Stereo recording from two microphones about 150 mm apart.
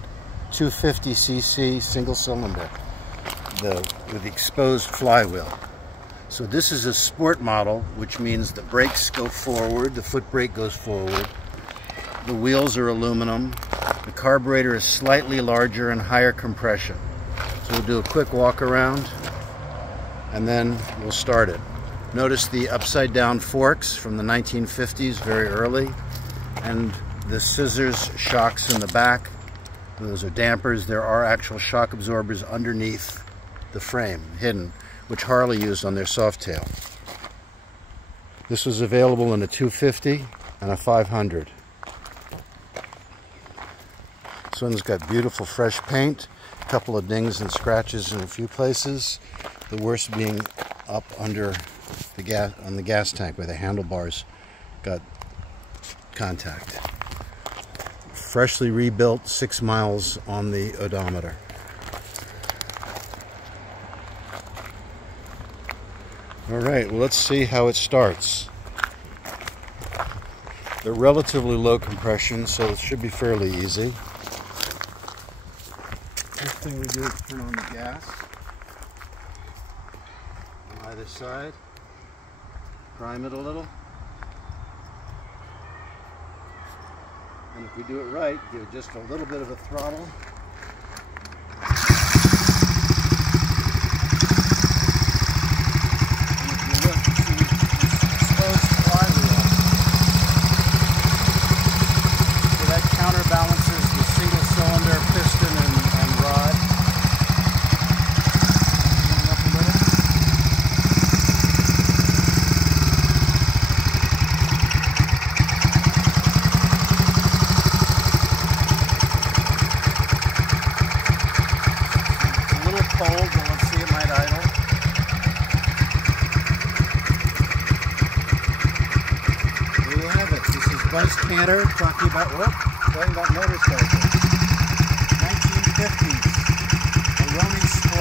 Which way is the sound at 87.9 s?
Centre (ahead or behind).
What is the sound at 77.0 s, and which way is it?
Speech, centre (ahead or behind).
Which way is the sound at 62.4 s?
30° right (ahead or behind).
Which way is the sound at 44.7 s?
5° left (ahead or behind).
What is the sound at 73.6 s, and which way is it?
Speech, 30° left (ahead or behind).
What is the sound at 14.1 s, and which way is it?
Speech, 10° left (ahead or behind).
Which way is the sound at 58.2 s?
15° right (ahead or behind).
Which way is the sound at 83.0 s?
Centre (ahead or behind).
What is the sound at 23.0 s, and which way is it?
Speech, 5° left (ahead or behind).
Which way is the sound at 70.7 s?
Centre (ahead or behind).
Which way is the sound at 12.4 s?
5° left (ahead or behind).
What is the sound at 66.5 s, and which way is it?
Speech, centre (ahead or behind).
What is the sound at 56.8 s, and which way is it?
Walk, 35° right (ahead or behind).